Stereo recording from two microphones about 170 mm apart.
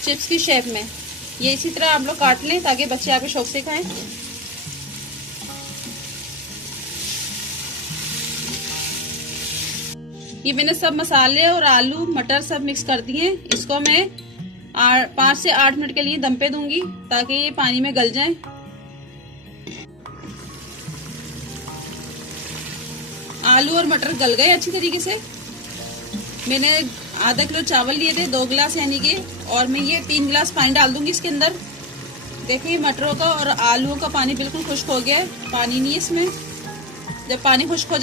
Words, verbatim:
Chips की shape में। ये इसी तरह आप लोग काट लें ताकि बच्चे आपके शौक से खाएं। ये मैंने सब मसाले और आलू मटर सब मिक्स कर दिए। इसको मैं पाँच से आठ मिनट के लिए दम पे दूंगी ताकि ये पानी में गल जाए। आलू और मटर गल गए अच्छी तरीके से। मैंने आधा किलो चावल लिए थे, दो गिलास यानी के, और मैं ये तीन गिलास पानी डाल दूंगी इसके अंदर। देखिए मटरों का और आलूओं का पानी बिल्कुल खुश्क हो गया है, पानी नहीं है इसमें। जब पानी खुश्क हो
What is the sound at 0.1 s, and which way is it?
A woman's voice, 40° right (ahead or behind).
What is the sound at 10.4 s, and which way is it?
A woman's voice, 40° right (ahead or behind).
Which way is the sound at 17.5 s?
40° right (ahead or behind).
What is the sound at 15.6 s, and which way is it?
A woman's voice, 35° right (ahead or behind).